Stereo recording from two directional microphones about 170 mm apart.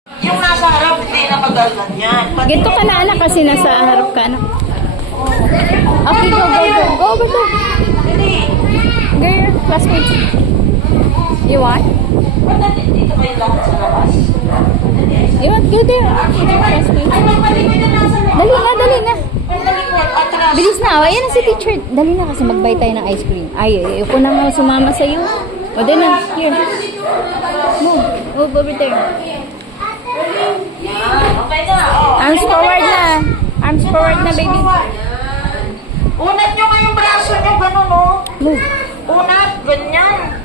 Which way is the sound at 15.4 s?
40° left (ahead or behind).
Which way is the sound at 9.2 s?
20° left (ahead or behind).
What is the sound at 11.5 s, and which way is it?
Speech, 20° left (ahead or behind).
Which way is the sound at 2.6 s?
20° left (ahead or behind).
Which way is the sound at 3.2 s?
40° left (ahead or behind).